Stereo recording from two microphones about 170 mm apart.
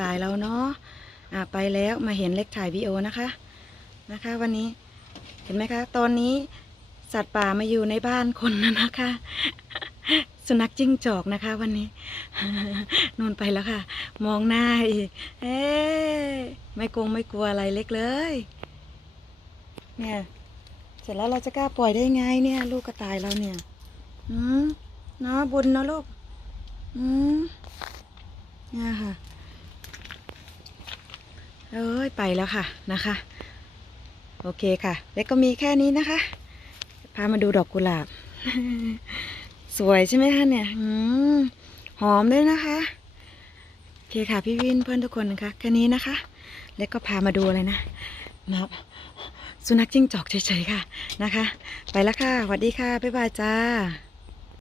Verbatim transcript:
ถ่ายเราเนาะอ่าไปแล้วมาเห็นเล็กถ่ายวีดีโอนะคะนะคะวันนี้เห็นไหมคะตอนนี้สัตว์ป่ามาอยู่ในบ้านคนนะคะสุนัขจิ้งจอกนะคะวันนี้นู่นไปแล้วค่ะมองหน้าอีกเอ๊ไม่กลัวไม่กลัวอะไรเล็กเลยเนี่ยเสร็จแล้วเราจะกล้าปล่อยได้ไงเนี่ยลูกกระต่ายเราเนี่ยอืมเนาะบุญเนาะลูกอืมเนี่ยค่ะเอ้ยไปแล้วค่ะนะคะโอเคค่ะเล็กก็มีแค่นี้นะคะพามาดูดอกกุหลาบสวยใช่ไหมคะเนี่ยอืมหอมด้วยนะคะโอเคค่ะพี่วินเพื่อนทุกคนนะคะแค่นี้นะคะเล็กก็พามาดูเลยนะมาสุนัขจิ้งจอกเฉยๆค่ะนะคะไปแล้วค่ะสวัสดีค่ะบ๊ายบายจ้า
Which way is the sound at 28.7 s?
20° right (ahead or behind).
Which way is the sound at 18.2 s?
Centre (ahead or behind).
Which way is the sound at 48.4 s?
30° left (ahead or behind).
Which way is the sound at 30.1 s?
5° right (ahead or behind).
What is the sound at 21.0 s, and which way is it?
Speech, 10° left (ahead or behind).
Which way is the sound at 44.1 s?
5° left (ahead or behind).